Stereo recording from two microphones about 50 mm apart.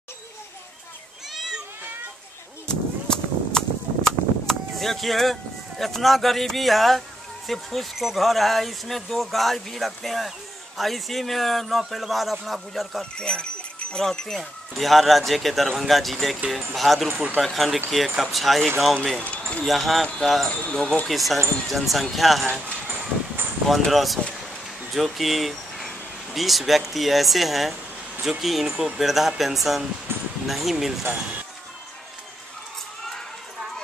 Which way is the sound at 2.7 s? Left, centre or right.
Centre.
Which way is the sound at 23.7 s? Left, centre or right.
Centre.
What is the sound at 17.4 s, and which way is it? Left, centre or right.
Speech, centre.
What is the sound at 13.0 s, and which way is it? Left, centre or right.
Speech, centre.